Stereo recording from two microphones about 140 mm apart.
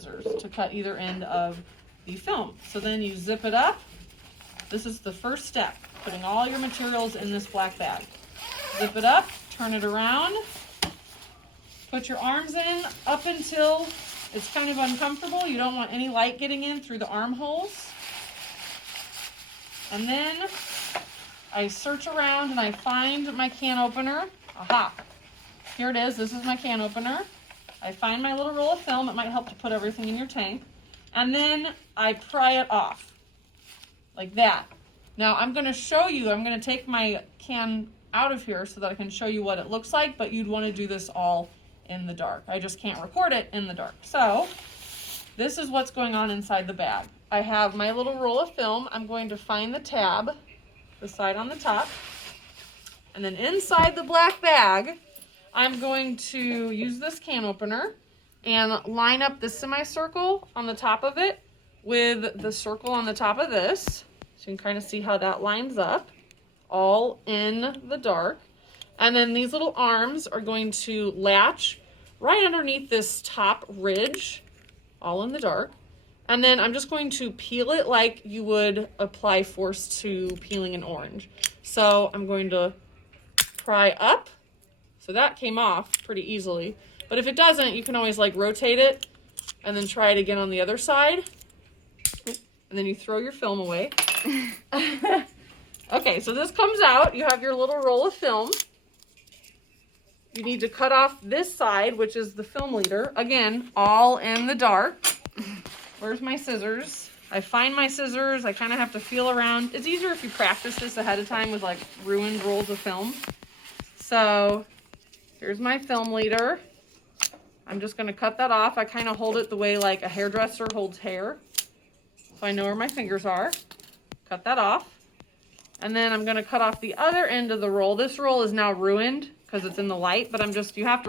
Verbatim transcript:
to cut either end of the film. So then you zip it up. This is the first step, putting all your materials in this black bag. Zip it up, turn it around, put your arms in up until it's kind of uncomfortable. You don't want any light getting in through the armholes. And then I search around and I find my can opener. Aha, here it is. This is my can opener. I find my little roll of film. It might help to put everything in your tank. And then I pry it off like that. Now I'm going to show you, I'm going to take my can out of here so that I can show you what it looks like, but you'd want to do this all in the dark. I just can't record it in the dark. So this is what's going on inside the bag. I have my little roll of film. I'm going to find the tab, the side on the top, and then inside the black bag, I'm going to use this can opener and line up the semicircle on the top of it with the circle on the top of this. So you can kind of see how that lines up, all in the dark. And then these little arms are going to latch right underneath this top ridge, all in the dark. And then I'm just going to peel it like you would apply force to peeling an orange. So I'm going to pry up. So that came off pretty easily. But if it doesn't, you can always like rotate it and then try it again on the other side. And then you throw your film away. Okay, so this comes out. You have your little roll of film. You need to cut off this side, which is the film leader. Again, all in the dark. Where's my scissors? I find my scissors. I kind of have to feel around. It's easier if you practice this ahead of time with like ruined rolls of film. So here's my film leader. I'm just going to cut that off. I kind of hold it the way like a hairdresser holds hair. So I know where my fingers are. Cut that off. And then I'm going to cut off the other end of the roll. This roll is now ruined because it's in the light, but I'm just, you have to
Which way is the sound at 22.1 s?
35° left (ahead or behind).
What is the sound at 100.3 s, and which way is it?
Speech, 25° left (ahead or behind).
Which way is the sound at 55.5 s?
35° left (ahead or behind).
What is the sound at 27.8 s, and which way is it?
Speech, 40° left (ahead or behind).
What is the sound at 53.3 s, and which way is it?
Speech, 50° left (ahead or behind).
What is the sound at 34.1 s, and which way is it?
Speech, 45° left (ahead or behind).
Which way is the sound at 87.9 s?
50° left (ahead or behind).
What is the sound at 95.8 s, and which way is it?
Speech, 40° left (ahead or behind).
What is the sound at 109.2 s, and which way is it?
Speech, 35° left (ahead or behind).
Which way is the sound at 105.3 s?
15° left (ahead or behind).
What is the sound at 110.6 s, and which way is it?
Speech, 10° left (ahead or behind).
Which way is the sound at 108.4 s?
25° left (ahead or behind).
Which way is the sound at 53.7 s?
30° left (ahead or behind).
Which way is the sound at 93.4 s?
35° left (ahead or behind).